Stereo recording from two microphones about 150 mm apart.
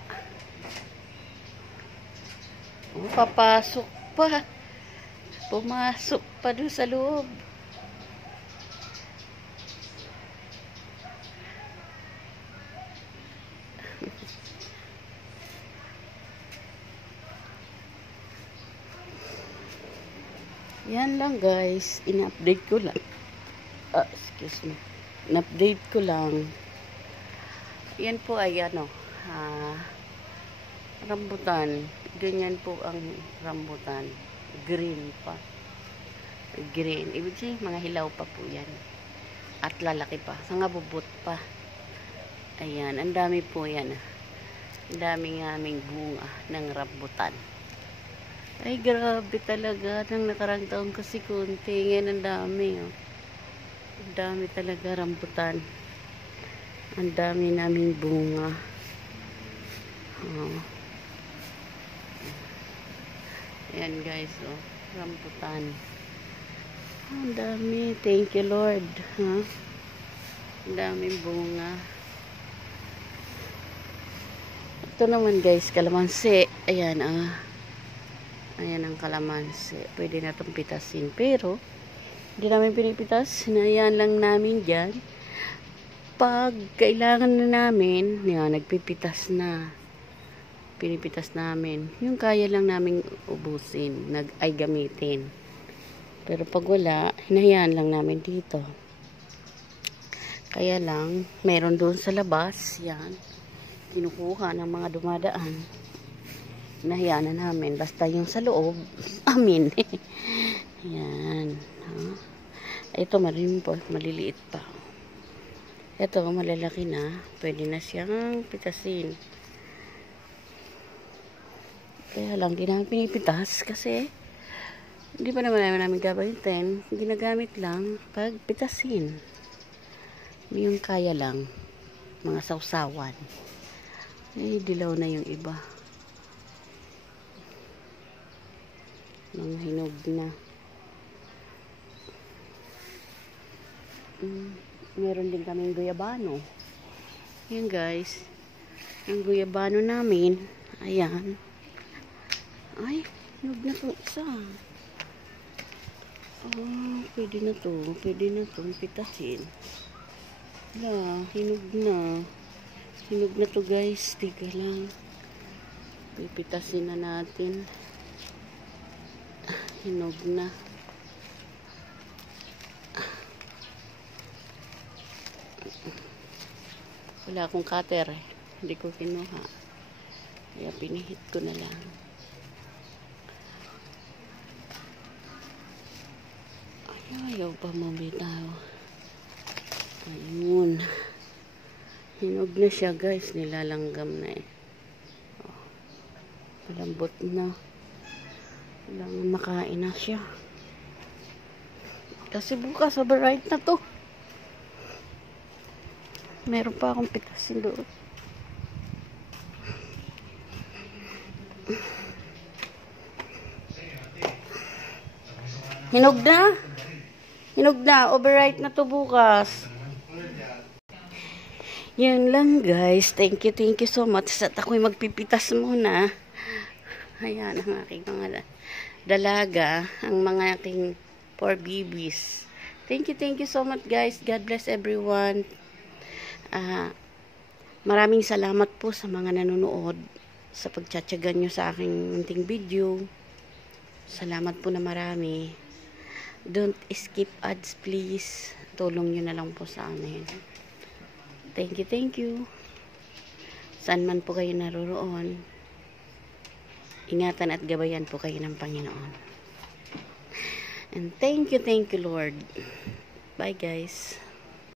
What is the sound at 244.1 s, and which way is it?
Speech, 5° left (ahead or behind).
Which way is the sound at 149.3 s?
Centre (ahead or behind).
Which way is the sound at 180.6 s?
40° right (ahead or behind).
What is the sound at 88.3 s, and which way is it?
Speech, centre (ahead or behind).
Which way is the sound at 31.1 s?
15° right (ahead or behind).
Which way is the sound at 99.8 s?
20° left (ahead or behind).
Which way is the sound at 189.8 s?
15° left (ahead or behind).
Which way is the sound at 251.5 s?
10° left (ahead or behind).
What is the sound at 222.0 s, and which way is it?
Speech, 15° left (ahead or behind).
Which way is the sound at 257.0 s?
Centre (ahead or behind).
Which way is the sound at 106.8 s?
10° left (ahead or behind).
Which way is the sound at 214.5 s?
20° left (ahead or behind).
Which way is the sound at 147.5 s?
10° left (ahead or behind).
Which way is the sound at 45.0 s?
10° right (ahead or behind).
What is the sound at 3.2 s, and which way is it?
A woman's voice, 5° left (ahead or behind).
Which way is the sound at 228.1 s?
5° right (ahead or behind).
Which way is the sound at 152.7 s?
Centre (ahead or behind).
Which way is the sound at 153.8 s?
30° right (ahead or behind).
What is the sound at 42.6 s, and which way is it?
Speech, 10° right (ahead or behind).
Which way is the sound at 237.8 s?
5° left (ahead or behind).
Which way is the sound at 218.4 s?
10° left (ahead or behind).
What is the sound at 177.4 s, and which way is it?
Speech, 35° right (ahead or behind).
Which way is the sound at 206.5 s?
10° left (ahead or behind).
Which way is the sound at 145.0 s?
15° left (ahead or behind).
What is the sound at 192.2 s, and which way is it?
Speech, 15° right (ahead or behind).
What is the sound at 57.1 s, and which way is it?
Speech, 15° left (ahead or behind).